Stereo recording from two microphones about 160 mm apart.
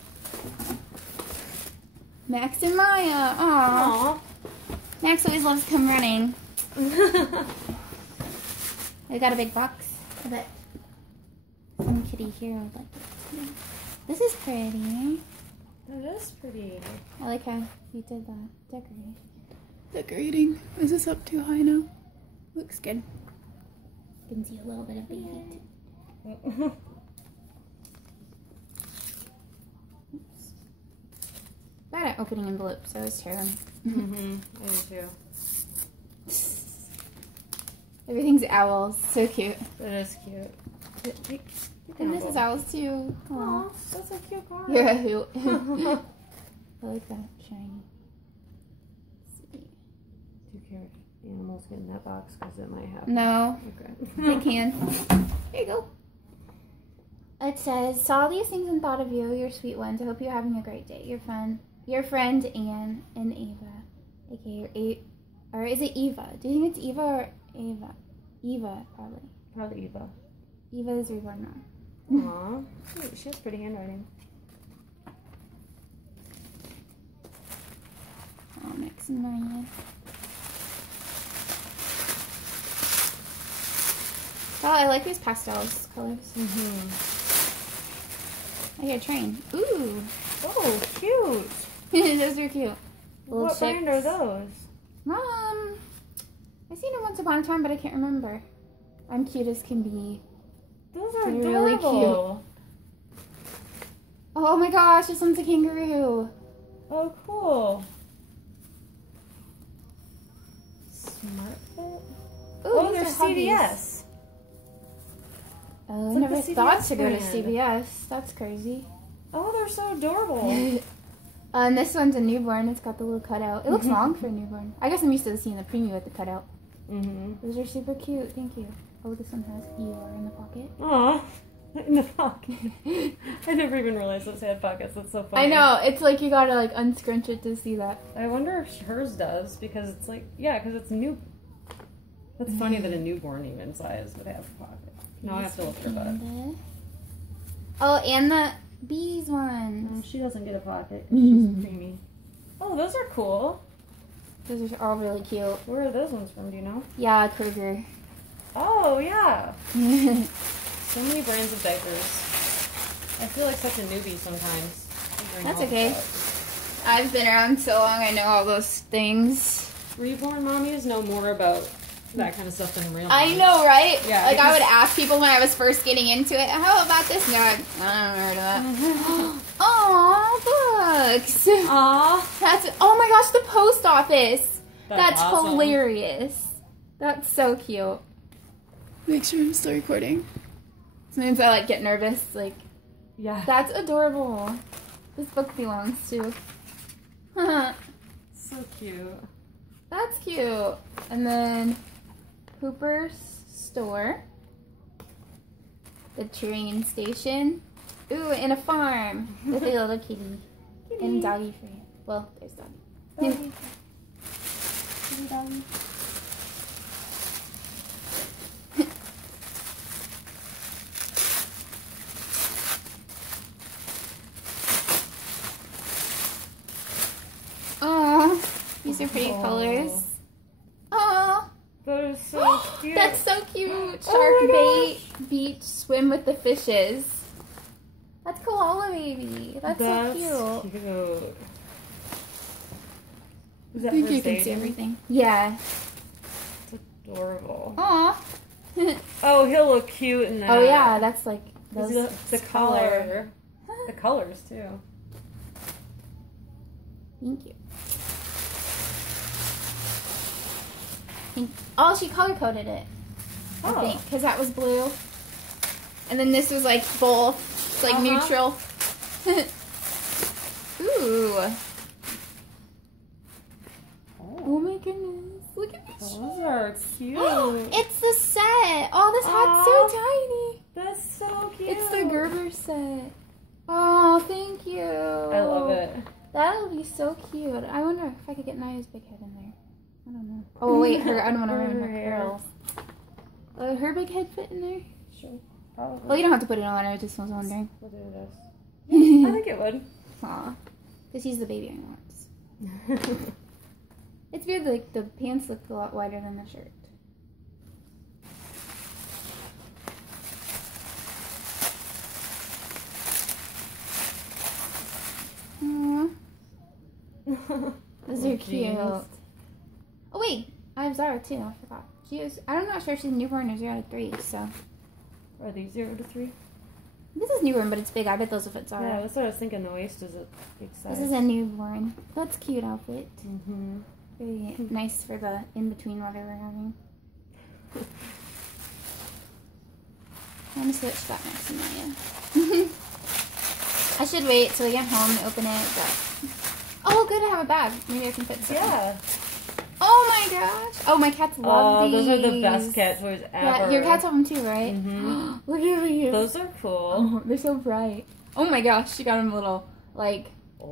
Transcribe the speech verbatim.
Max and Maya. Aww. Aww. Max always loves to come running. I got a big box. I bet some kitty here would like it. This is pretty. That is pretty. I like how you did that. Decorating. Decorating. Is this up too high now? Looks good. You can see a little bit of baby. Oops. Bad at opening envelopes, so I was terrible. Mm-hmm. I do too. Everything's owls. So cute. It is cute. And this is owls too. Aww. Aww, that's a cute card. Yeah, I like that shiny. Do you care if animals get in that box because it might have? No. Okay. They can. Here you go. It says, saw these things and thought of you, your sweet ones. I hope you're having a great day. Your friend, your friend Anne and Ava. Okay, or is it Eva? Do you think it's Eva or Ava? Eva, probably. Probably Eva. Eva is reborn now. Aww. She has pretty handwriting. Oh, Max and Maya. Oh, I like these pastels colors. Mm-hmm. I hear a train. Ooh. Oh, cute. Those are cute. Little what brand are those? Um, I've seen it once upon a time, but I can't remember. I'm cute as can be. Those are They're adorable. Really cute. Oh my gosh, this one's a kangaroo. Oh, cool. Smart Fit? Ooh, oh, they're C V S. Oh, I never thought to go to C V S. That's crazy. Oh, they're so adorable. uh, and this one's a newborn. It's got the little cutout. It looks mm-hmm. long for a newborn. I guess I'm used to seeing the preemie with the cutout. Mm-hmm. Those are super cute. Thank you. Oh, this one has Eeyore in the pocket. Aw, in the pocket. I never even realized those had pockets. That's so funny. I know. It's like you gotta like unscrunch it to see that. I wonder if hers does because it's like, yeah, because it's new. That's funny that a newborn even size would have a pocket. Now I have to look her butt. Oh, and the bees one. Oh, she doesn't get a pocket. Mm-hmm. She's creamy. Oh, those are cool. Those are all really cute. Where are those ones from? Do you know? Yeah, Kruger. Oh, yeah. So many brands of diapers. I feel like such a newbie sometimes. That's okay. I've been around so long, I know all those things. Reborn mommies know more about that kind of stuff than real mommies. I know, right? Yeah. Like, I would ask people when I was first getting into it, how about this? No, I don't remember that. Aw, books. Aw. That's, oh my gosh, the post office. That's, That's awesome. Hilarious. That's so cute. Make sure I'm still recording. Sometimes I like get nervous, like, yeah. That's adorable. This book belongs to. So cute. That's cute. And then Hooper's Store. The train station. Ooh, and a farm with a little kitty. Kitty. And doggy for you. Well, there's doggy. Doggy. Kitty doggy. Aww, these are pretty Aww. colors. Aww. That is so cute. That's so cute. Shark oh bait, beach, swim with the fishes. That's koala baby. That's, That's so cute. cute. Is that I think you can see everything. Yeah. It's adorable. Aw. Oh, he'll look cute in that. Oh yeah, that's like those the, the color. The colors too. Thank you. Oh, she color coded it. Oh. I think because that was blue, and then this was like both. Like uh-huh. neutral. Ooh. Oh. Oh my goodness. Look at these. Those are cute. It's the set. Oh, this hat's so tiny. That's so cute. It's the Gerber set. Oh, thank you. I love it. That'll be so cute. I wonder if I could get Naya's big head in there. I don't know. Oh, wait. her. I don't want to ruin her curls. Uh, her big head fit in there? Sure. Probably. Well, you don't have to put it on. I just was wondering. We'll do this. Yeah, I think it would. Aw. Because he's the baby I want. It's weird, like, the pants look a lot wider than the shirt. Aww. Those are cute. Oh, wait. I have Zara, too. I forgot. She is, I'm not sure if she's a newborn or zero to three, so... Are these zero to three? This is newborn, but it's big. I bet those will fit Zara. Yeah, that's what I was thinking. The waist is a big size. This is a newborn. That's a cute outfit. Mm-hmm. Very nice for the in-between weather we're having. Let me see what she got next to Naya. I should wait till we get home to open it, but... Oh, good, I have a bag. Maybe I can fit something. Yeah. Oh my gosh. Oh, my cats love oh, these. Oh, those are the best cat toys ever. Yeah, your cats have them too, right? Mm-hmm. Look at these. Those are cool. Oh, they're so bright. Oh my gosh, she got them little, like,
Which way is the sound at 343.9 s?
35° right (ahead or behind).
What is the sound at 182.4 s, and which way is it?
A woman's voice, 30° right (ahead or behind).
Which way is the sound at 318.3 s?
35° right (ahead or behind).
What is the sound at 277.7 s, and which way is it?
A woman's voice, 35° right (ahead or behind).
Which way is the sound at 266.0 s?
40° right (ahead or behind).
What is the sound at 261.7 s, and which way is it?
A woman's voice, 30° right (ahead or behind).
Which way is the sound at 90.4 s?
45° left (ahead or behind).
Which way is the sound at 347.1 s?
30° right (ahead or behind).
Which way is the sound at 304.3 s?
40° right (ahead or behind).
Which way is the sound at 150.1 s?
40° left (ahead or behind).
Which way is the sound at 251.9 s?
55° left (ahead or behind).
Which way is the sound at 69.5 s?
45° left (ahead or behind).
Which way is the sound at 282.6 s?
30° right (ahead or behind).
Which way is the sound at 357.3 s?
30° right (ahead or behind).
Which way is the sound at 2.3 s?
35° right (ahead or behind).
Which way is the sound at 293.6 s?
35° right (ahead or behind).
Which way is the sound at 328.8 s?
55° left (ahead or behind).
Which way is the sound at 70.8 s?
30° right (ahead or behind).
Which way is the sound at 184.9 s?
40° left (ahead or behind).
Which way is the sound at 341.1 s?
35° right (ahead or behind).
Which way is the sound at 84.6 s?
40° right (ahead or behind).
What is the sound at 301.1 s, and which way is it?
A woman's voice, 40° right (ahead or behind).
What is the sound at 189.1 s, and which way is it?
Speech, 75° right (ahead or behind).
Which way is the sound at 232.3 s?
30° right (ahead or behind).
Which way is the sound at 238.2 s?
25° right (ahead or behind).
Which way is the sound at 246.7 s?
55° left (ahead or behind).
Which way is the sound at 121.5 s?
35° right (ahead or behind).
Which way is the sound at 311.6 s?
Centre (ahead or behind).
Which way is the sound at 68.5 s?
30° right (ahead or behind).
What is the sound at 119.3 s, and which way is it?
A woman's voice, 50° left (ahead or behind).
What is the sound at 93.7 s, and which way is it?
A woman's voice, 45° left (ahead or behind).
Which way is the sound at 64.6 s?
30° right (ahead or behind).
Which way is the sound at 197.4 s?
25° right (ahead or behind).